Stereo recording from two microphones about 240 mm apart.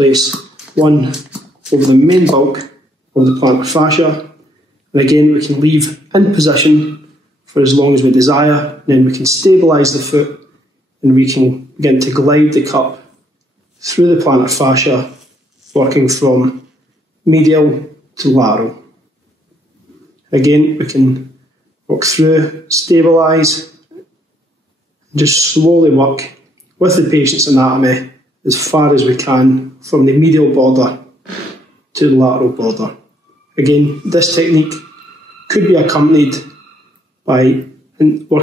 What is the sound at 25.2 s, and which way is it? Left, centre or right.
A man's voice, centre.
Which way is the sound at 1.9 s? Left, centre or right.
Centre.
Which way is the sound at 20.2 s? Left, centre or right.
Centre.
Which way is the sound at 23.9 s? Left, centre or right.
Centre.